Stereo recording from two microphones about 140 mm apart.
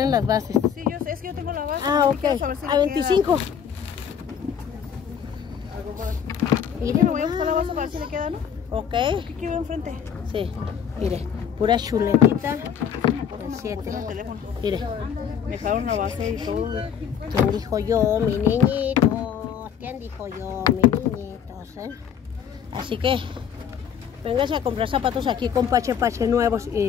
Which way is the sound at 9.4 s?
65° right (ahead or behind).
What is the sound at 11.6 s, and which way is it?
Speech, 30° right (ahead or behind).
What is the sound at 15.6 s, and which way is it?
Speech, 60° right (ahead or behind).